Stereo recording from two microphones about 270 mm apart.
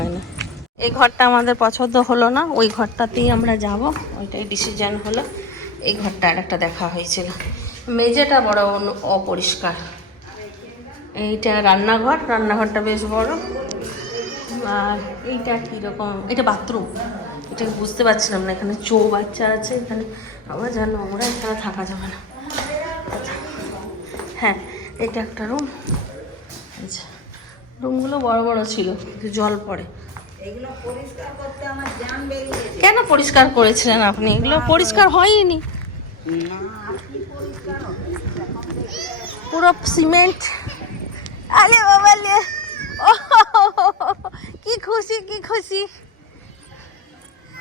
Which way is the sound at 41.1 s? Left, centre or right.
Centre.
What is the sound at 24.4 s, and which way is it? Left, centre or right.
A woman's voice, centre.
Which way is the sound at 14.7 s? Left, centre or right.
Centre.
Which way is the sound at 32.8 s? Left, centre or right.
Centre.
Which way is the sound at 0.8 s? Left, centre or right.
Centre.